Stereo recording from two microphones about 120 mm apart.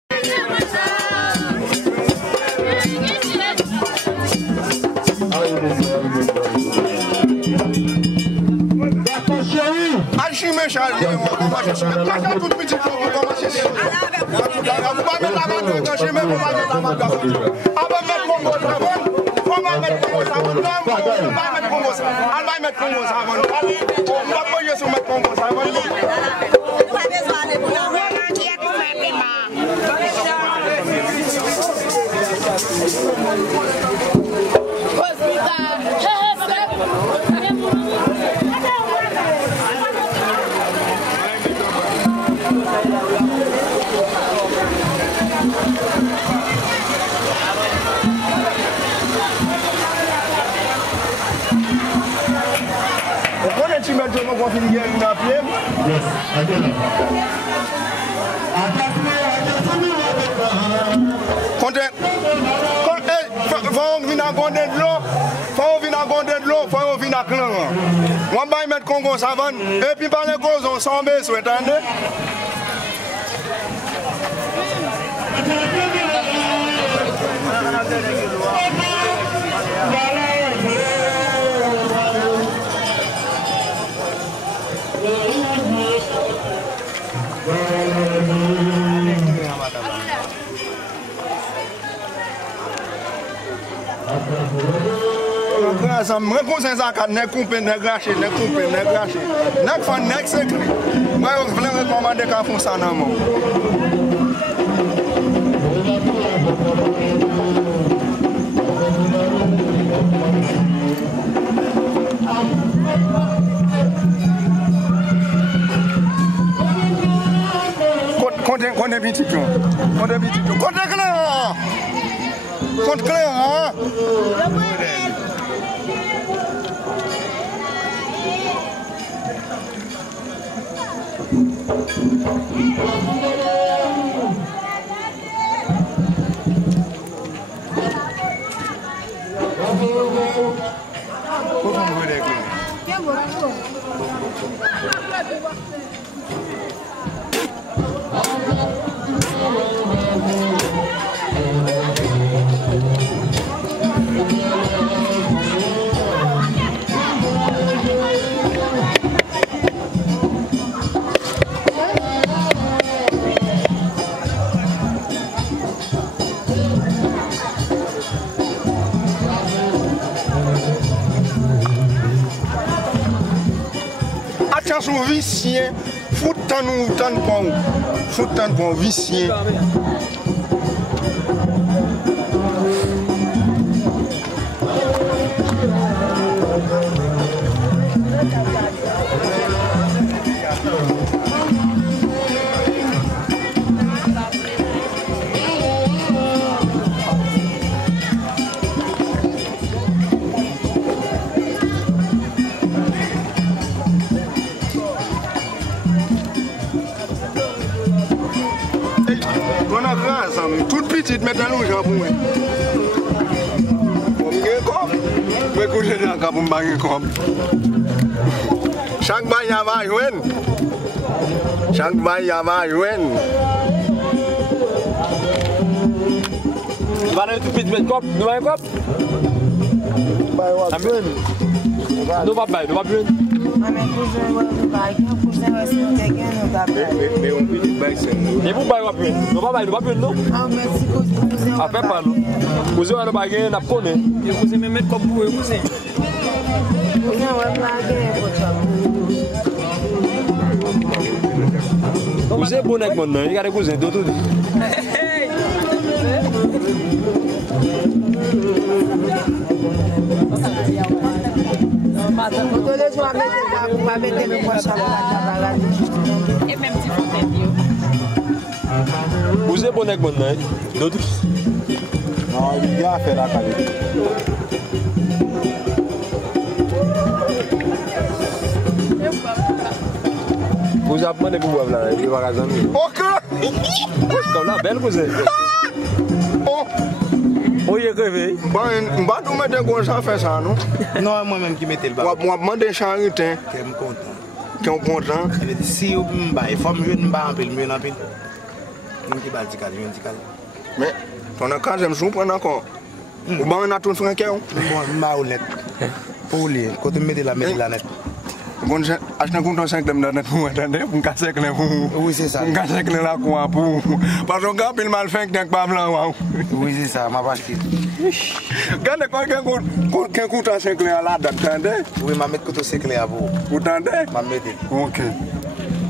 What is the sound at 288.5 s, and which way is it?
Speech, centre (ahead or behind).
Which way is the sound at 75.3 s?
10° right (ahead or behind).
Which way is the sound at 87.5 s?
20° right (ahead or behind).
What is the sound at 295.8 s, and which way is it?
A man's voice, 20° left (ahead or behind).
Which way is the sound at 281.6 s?
20° right (ahead or behind).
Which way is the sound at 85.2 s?
45° right (ahead or behind).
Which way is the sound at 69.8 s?
5° left (ahead or behind).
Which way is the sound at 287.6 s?
25° right (ahead or behind).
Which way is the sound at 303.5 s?
Centre (ahead or behind).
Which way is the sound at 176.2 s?
Centre (ahead or behind).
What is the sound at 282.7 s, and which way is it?
Speech, 5° left (ahead or behind).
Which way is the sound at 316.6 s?
20° left (ahead or behind).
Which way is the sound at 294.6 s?
5° left (ahead or behind).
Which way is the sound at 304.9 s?
30° left (ahead or behind).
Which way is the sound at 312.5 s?
Centre (ahead or behind).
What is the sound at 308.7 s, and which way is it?
A man's voice, centre (ahead or behind).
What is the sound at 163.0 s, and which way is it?
Music, centre (ahead or behind).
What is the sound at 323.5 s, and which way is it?
Speech, 15° right (ahead or behind).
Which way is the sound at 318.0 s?
10° right (ahead or behind).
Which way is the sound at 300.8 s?
Centre (ahead or behind).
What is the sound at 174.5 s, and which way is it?
Vehicle, centre (ahead or behind).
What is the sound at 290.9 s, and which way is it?
A man's voice, 20° left (ahead or behind).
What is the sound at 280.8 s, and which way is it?
Music, 15° right (ahead or behind).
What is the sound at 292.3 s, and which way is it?
Speech, 5° left (ahead or behind).